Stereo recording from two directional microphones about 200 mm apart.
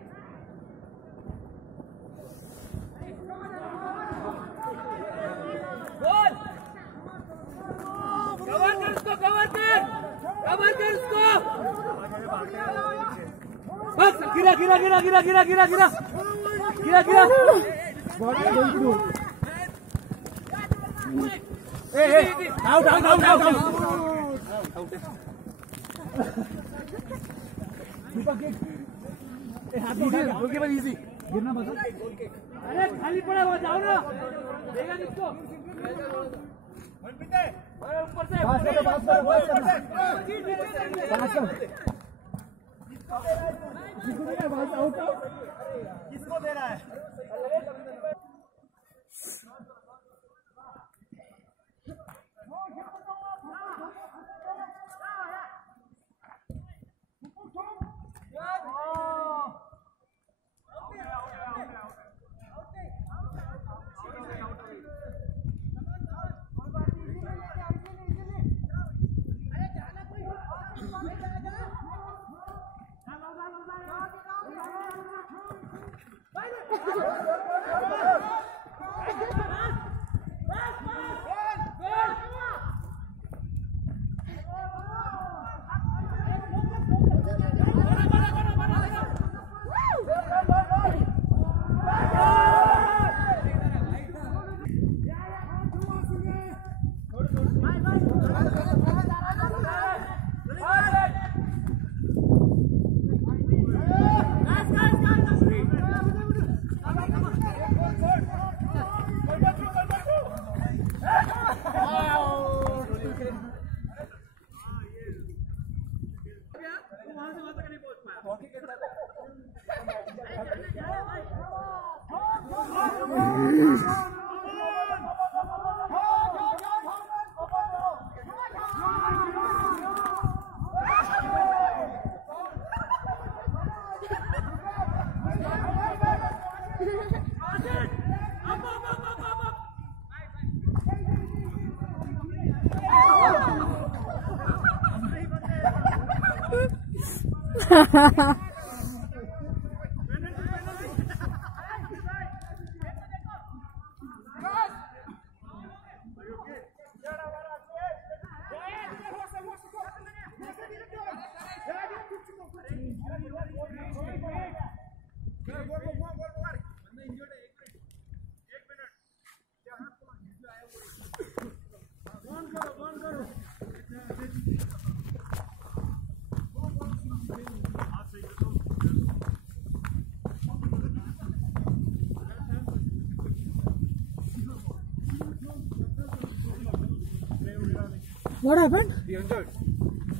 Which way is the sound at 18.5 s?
40° right (ahead or behind).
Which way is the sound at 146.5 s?
10° left (ahead or behind).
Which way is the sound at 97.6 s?
15° left (ahead or behind).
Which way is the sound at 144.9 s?
5° left (ahead or behind).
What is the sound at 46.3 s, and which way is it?
A man's voice, 10° left (ahead or behind).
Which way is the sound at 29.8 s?
35° right (ahead or behind).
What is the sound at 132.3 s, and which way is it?
Dog, 45° left (ahead or behind).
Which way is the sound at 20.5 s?
50° right (ahead or behind).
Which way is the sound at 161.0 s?
25° left (ahead or behind).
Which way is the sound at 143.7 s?
15° left (ahead or behind).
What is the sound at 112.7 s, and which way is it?
Music, 50° left (ahead or behind).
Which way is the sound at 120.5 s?
50° left (ahead or behind).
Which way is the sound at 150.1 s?
10° left (ahead or behind).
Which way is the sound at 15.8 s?
40° right (ahead or behind).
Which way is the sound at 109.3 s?
45° right (ahead or behind).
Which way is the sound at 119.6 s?
55° left (ahead or behind).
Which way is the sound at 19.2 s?
50° right (ahead or behind).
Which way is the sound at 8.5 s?
55° right (ahead or behind).